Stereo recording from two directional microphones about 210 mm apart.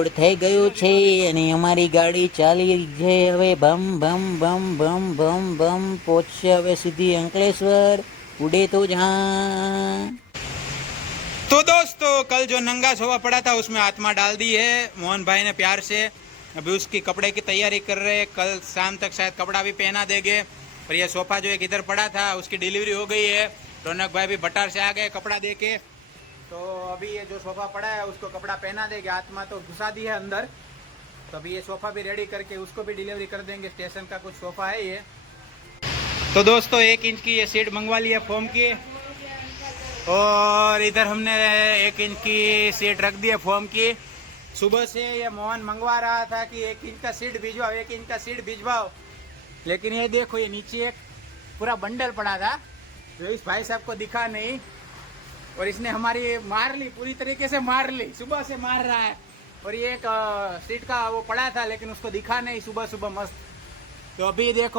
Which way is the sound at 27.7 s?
10° right (ahead or behind).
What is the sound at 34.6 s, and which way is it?
Mantra, 10° right (ahead or behind).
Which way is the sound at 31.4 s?
10° right (ahead or behind).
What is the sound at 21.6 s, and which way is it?
Speech, 5° right (ahead or behind).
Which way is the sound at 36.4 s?
Centre (ahead or behind).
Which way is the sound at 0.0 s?
25° left (ahead or behind).